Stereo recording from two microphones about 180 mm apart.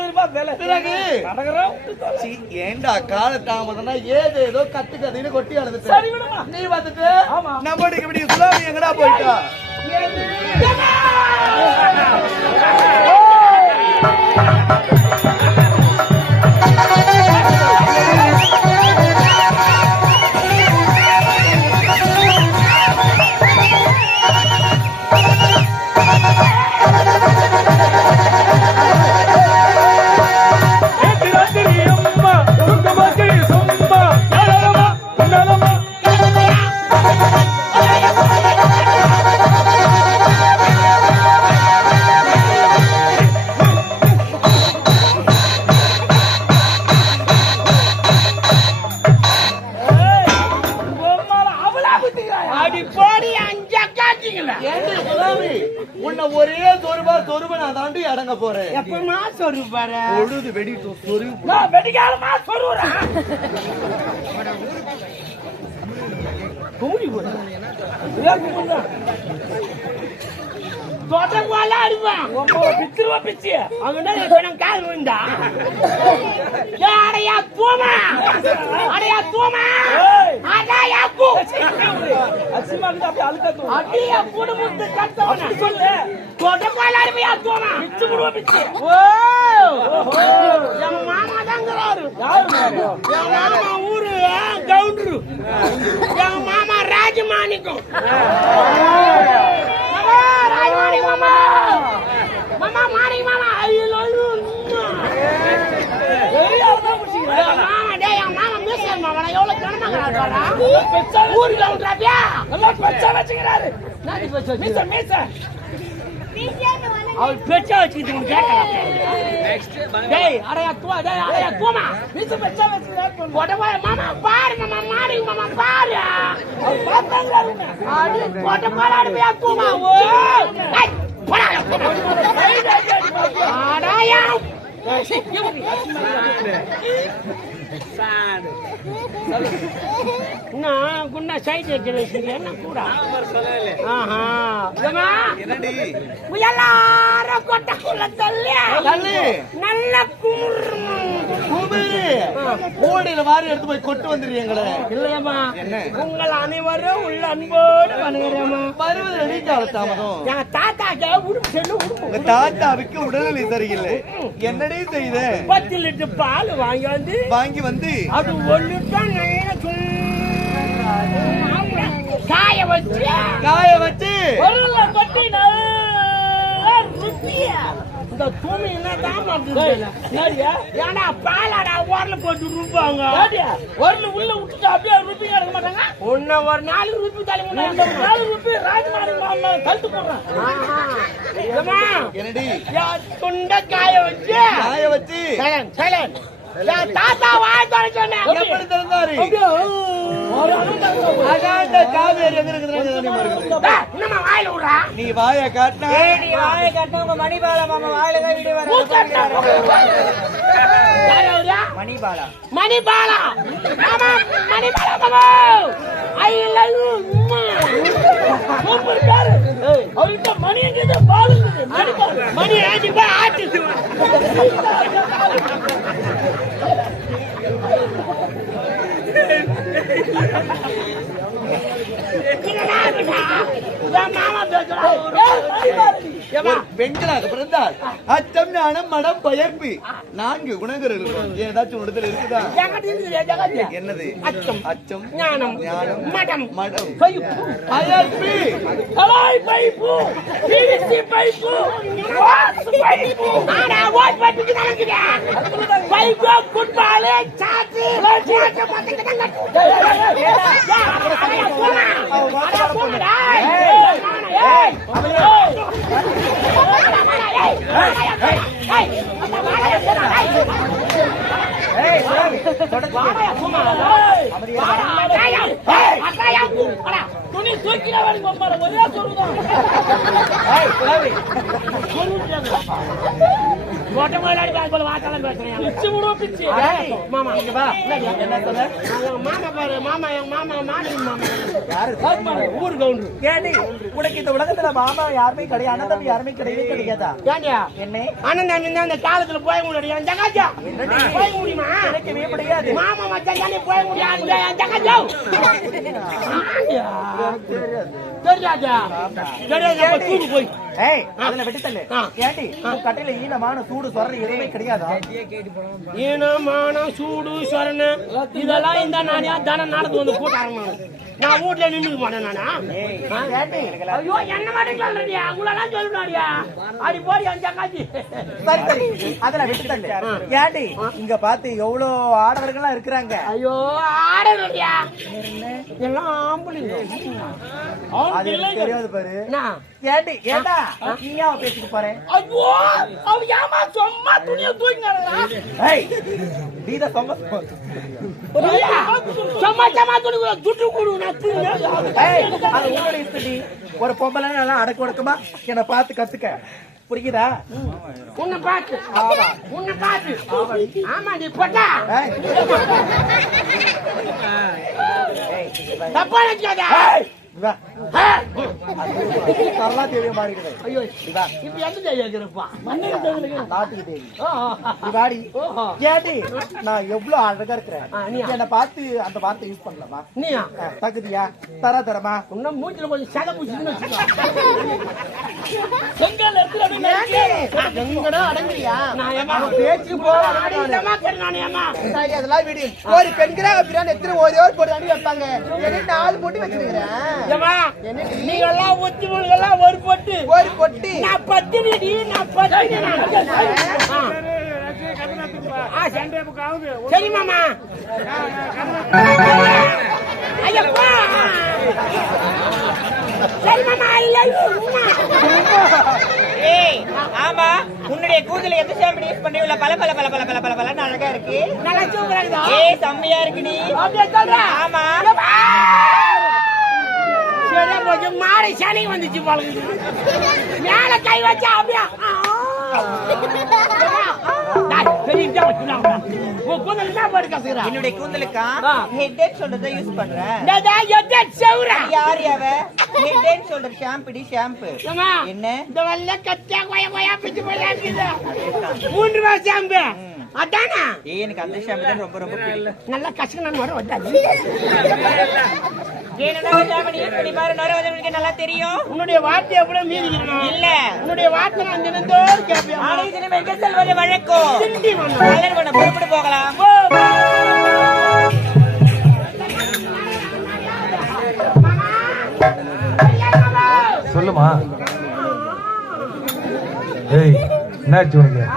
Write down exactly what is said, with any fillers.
ஏண்டா கால தாமதம்னா ஏதேதோ கத்து கதைன்னு கொட்டி அழுது நீ வந்துட்டு நம்ம இப்படி சுலாமி எங்கடா போயிட்டா ஒரே சொருபா சொருப நான் தாண்டி அடங்க போறேன் எப்பமா சொருபார பொழுது வெடி சொருபு நான் வெடிகாலமா சொருறேன் கோடி போற தோட்ட வால அடிவா உங்க பிச்சிருவா பிச்சி அவனா நான் கால் விண்டா யாரையா தூமா அடையா தூமா அடையா பூ அசிமாக்கு அப்படி அழுத்த தூ அடியா புடு முத்து கட்டவனா சொல்லு தோட்ட வால அடிவா தூமா பிச்சு புடுவா பிச்சி ஓ என் மாமா தாங்கறாரு யாரு என் மாமா ஊரு கவுண்டரு என் மாமா ராஜமாணிக்கம் மாமா மாமா மாரி மாமா ஐயோ மாமா டேய் மாமா மிஸ் மாமா எவ்வளவு கணமாங்கறாடா ஊர் கவுண்டராபியா நல்லா பச்சை வச்சிக்கிறாரு நாடி பச்சை மிஸ் மிஸ் அவ பச்சை வச்சிட்டு உனக்கு கேட்கலாம் டேய் அரையா தூ டேய் அரையா தூமா மிஸ் பச்சை வச்சிக்கிறாரு கோட்டபாய மாமா பாரு மாமா மாரி மாமா பாரு அவ பாத்தாங்கறாரு ஆடி கோட்டபாய அடியா தூமா ஓ ஏய் போடா அடாயா சாடு நான் குண்ணா சைட் வச்சிருக்கேன் என்ன கூட ஆஹா ஏமா என்னடி எல்லாரும் கொட்டக்குள்ள தள்ளி தள்ளி நல்ல குமுறு குமுறு ஓடில வாரி எடுத்து போய் கொட்டு வந்துறீங்களே இல்லையம்மா உங்கள் அனைவரும் உள்ள அன்போடு வணங்குறேம்மா வருவது அடிக்கால தாமதம் என் தாத்தாக்கு உடுப்பு செல்லு உடுப்பு தாத்தாவுக்கு உடல்நிலை சரியில்லை என்னடி செய்த பத்து லிட்டர் பால் வாங்கி வந்து வாங்கி வந்து அது ஒண்ணுதான் காய வச்சு காய வச்சு பொருளை கொட்டி இந்த தூமி என்னதான் ஏன்னா பாலாடா உரல போட்டு ருப்பாங்க உரல உள்ள விட்டுட்டு அப்படியே ருப்பி கிடக்க மாட்டாங்க ஒன்னு ஒரு நாலு ருப்பி தலைமுறை நாலு ருப்பி ராஜமாரி கழுத்து போடுறேன் என்னடி துண்ட காய வச்சு காய வச்சு தாத்தா வாய் சொன்னேன் எப்படி திறந்தாரு காவேரி எங்க இருக்குது வாயில விடுறா நீ வாய காட்டினா நீ வாய காட்டினா உங்க மணிபாலா மாமா வாயில கைவிட்டு வர மணிபாலா மணிபாலா மாமா மணிபாலா மாமா I love you super car அவர்கிட்ட மணி எங்க பால் மணிபாலா மணி ஆடி பா ஆட்டி வெங்கடாக பிறந்தால் அச்சம் ஞானம் மனம் பயர்ப்பு நான்கு குணங்கள் இருக்கும். ஏதாச்சும் இடத்துல இருக்குதா? என்னது? அச்சம், அச்சம், ஞானம், ஞானம், மடம், மடம், pipe, அயல்பி, alloy pipe, பிரிசி pipe, was pipe, ஆனா வாஸ் பைப்பு தானங்கடா. பைப்பு குட்பாலே சாத்தி, சாத்தி பத்திக்கங்க. யா போடா. அட போடா. ஏய், துணி தூக்கினவன் ஒரே சொல்லுதான். உலகத்துல மாமா யாருமே கிடையாது, அண்ணன் யாருமே கிடையவே கிடையாதா? என்ன அண்ணன் காலத்துல போய முடியாது முடியுமா? கிடைக்கவே முடியாது. மாமா மச்சான் போய முடியாது. தெரியாதா? தெரியாது போய் கட்டையில ஈனமான சூடு சொரணை எதுவுமே கிடையாதா? ஈனமான சூடு சொரணை இதெல்லாம் இந்த நானே தானே நடந்து வந்து போட்டாங்க. நான் வீட்டுல நின்று போனேன் நானா? ஐயோ என்ன மாதிரி சொல்றியா? உங்களெல்லாம் சொல்லுனாடியா? அடி போடி அஞ்சா காட்சி. அதுல விட்டு தள்ளு. ஏண்டி இங்க பாத்து எவ்வளவு ஆடவர்கள்லாம் இருக்கிறாங்க. ஐயோ ஆடவர்கள்யா எல்லாம் ஆம்பளைங்க. அது தெரியாது பாரு. ஏண்டி ஏண்டா நீயா பேசிட்டு போறேன்? ஐயோ அவ யாமா சும்மா துணிய தூக்கிங்கறா. ஏய் நீதா சும்மா சும்மா சும்மா துணி துட்டு குடு நான் தூங்க. ஏய் அது உன்னோட இஷ்டடி. ஒரு பொம்பளை எல்லாம் அடக்க ஒடுக்கமா என்ன பார்த்து கத்துக்க. புரியுதா? உன்னை பார்த்து ஆமா உன்னை பார்த்து ஆமா நீ போடா. ஏய் தப்பா நினைக்காத. ஏய் வா சரளா தேவி மாறிடுது. ஐயோ வா இப்ப என்ன செய்யறப்பா? மண்ணு தேவி நாட்டுக்கு தேவி. ஓ வாடி கேடி நான் எவ்வளவு அழகா இருக்கறேன். நீ என்ன பார்த்து அந்த வார்த்தை யூஸ் பண்ணலாமா? நீயா தகுதியா தர தரமா? உன்ன மூஞ்சில கொஞ்சம் சக பூசின்னு செங்கல் எடுத்து அப்படியே எங்கடா அடங்கறியா? நான் ஏமா பேச்சு போ அடங்கமா கறனானே ஏமா நான் அதெல்லாம் வீடியோ ஒரு பெண்கரா பிரான் எத்தனை ஒரே ஒரு போடு அடி வைப்பாங்க. எனக்கு நாலு போட்டு வச்சிருக்கேன். ஏமா நீங்க எல்லாம் ஒத்தி முள்ளலாம் ஒரு பொட்டு ஒரு பொட்டி நான் பத்தினிடி நான் பத்தினி நான் ஆ சண்டே புகாவுது. சரி மாமா ஐயப்பா சரி மாமா ஐ லவ் யூ. ஏய் ஆமா உன்னுடைய கூதல எந்த ஷாம்பு யூஸ் பண்ணீங்களா? பல பல பல பல பல பல பல அழகா இருக்கு. நல்லா சூப்பரா ஏய் செம்மையா இருக்கு நீ. அப்படியே சொல்ற? ஆமா சரி போச்சு மாறி சனி வந்துச்சு பாருங்க. மேல கை வச்சா அப்படியே என்னுடைய கூந்தலுக்கா ஹெட் ஷோல்டர் யூஸ் பண்றேன். யார் அவ? ஹெட் ஷோல்டர் ஷாம்பு ஷாம்பு என்ன இந்த வல்ல கச்சா கோய கோய பிச்சு போயாக்குது. மூன்று மாசம் ஷாம்பு அதானா? ஏய் எனக்கு அந்த ஷாம்பு தான் ரொம்ப ரொம்ப பிடிக்கும். நல்ல கஷ்டம் வர வந்தாது. ஏனடா ஷாம்பு யூஸ் பண்ணி பாரு நரவதனுக்கு நல்லா தெரியும். உன்னுடைய வார்த்தை எவ்வளவு மீறிக்கிறேன் இல்ல உன்னுடைய வார்த்தை நான் தினந்தோ கேப்பேன். ஆளை தினம் எங்க செல்வது வழக்கம். சிந்தி வண்ண கலர் வண்ண புறப்பட்டு போகலாம். சொல்லுமா? ஏய் என்னாச்சு உனக்கு?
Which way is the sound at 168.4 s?
10° left (ahead or behind).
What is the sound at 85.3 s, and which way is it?
Speech, 15° left (ahead or behind).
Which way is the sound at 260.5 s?
35° left (ahead or behind).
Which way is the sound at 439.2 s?
5° right (ahead or behind).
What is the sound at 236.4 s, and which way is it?
Speech, centre (ahead or behind).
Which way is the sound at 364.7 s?
5° left (ahead or behind).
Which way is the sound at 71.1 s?
5° right (ahead or behind).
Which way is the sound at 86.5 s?
Centre (ahead or behind).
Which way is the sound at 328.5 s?
20° left (ahead or behind).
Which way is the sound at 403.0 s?
25° left (ahead or behind).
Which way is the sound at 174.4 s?
25° left (ahead or behind).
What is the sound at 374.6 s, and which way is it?
Speech, 20° left (ahead or behind).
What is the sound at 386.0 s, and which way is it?
A woman's voice, 25° left (ahead or behind).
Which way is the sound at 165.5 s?
10° left (ahead or behind).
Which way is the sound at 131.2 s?
Centre (ahead or behind).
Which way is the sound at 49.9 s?
15° left (ahead or behind).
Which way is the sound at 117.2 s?
Centre (ahead or behind).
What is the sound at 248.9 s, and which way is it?
Speech, 25° left (ahead or behind).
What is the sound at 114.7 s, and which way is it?
A man's voice, 20° left (ahead or behind).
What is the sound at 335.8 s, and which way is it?
Speech, centre (ahead or behind).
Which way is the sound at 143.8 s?
5° left (ahead or behind).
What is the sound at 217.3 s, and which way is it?
Chatter, 10° left (ahead or behind).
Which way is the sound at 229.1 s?
60° right (ahead or behind).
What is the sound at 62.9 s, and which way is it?
Speech, 10° right (ahead or behind).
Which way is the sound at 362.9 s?
35° left (ahead or behind).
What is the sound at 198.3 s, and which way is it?
Speech, 25° left (ahead or behind).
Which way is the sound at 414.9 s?
35° left (ahead or behind).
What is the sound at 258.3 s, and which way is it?
Speech, 15° right (ahead or behind).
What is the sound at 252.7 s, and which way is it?
Speech, 40° left (ahead or behind).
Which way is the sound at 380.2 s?
10° left (ahead or behind).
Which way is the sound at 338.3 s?
25° left (ahead or behind).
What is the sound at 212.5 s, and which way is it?
Speech, centre (ahead or behind).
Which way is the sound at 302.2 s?
10° left (ahead or behind).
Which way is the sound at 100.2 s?
Centre (ahead or behind).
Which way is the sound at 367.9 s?
Centre (ahead or behind).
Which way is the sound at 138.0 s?
65° right (ahead or behind).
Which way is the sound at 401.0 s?
10° left (ahead or behind).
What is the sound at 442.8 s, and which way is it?
Speech, 35° left (ahead or behind).